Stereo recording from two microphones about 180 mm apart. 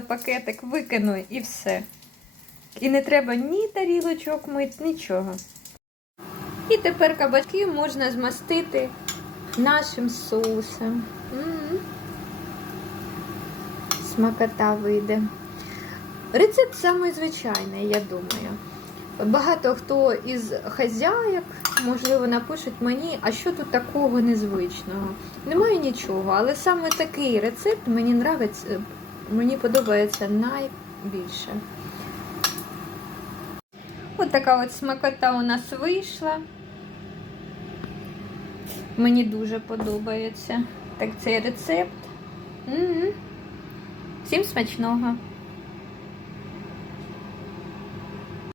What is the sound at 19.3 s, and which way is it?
Speech, 70° right (ahead or behind).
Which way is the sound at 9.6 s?
65° right (ahead or behind).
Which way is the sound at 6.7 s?
55° right (ahead or behind).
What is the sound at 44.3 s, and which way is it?
A woman's voice, 5° right (ahead or behind).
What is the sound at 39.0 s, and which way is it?
A woman's voice, 15° right (ahead or behind).